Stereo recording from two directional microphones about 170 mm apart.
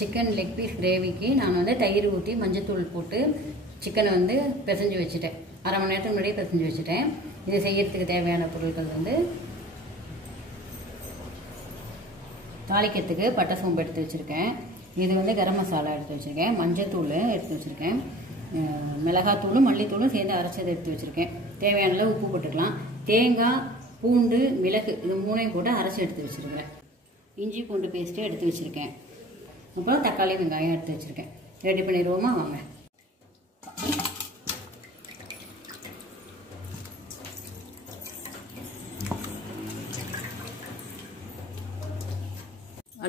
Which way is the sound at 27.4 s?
45° right (ahead or behind).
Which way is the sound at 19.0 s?
55° right (ahead or behind).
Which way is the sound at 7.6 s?
70° right (ahead or behind).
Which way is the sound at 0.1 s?
70° right (ahead or behind).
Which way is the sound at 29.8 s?
60° right (ahead or behind).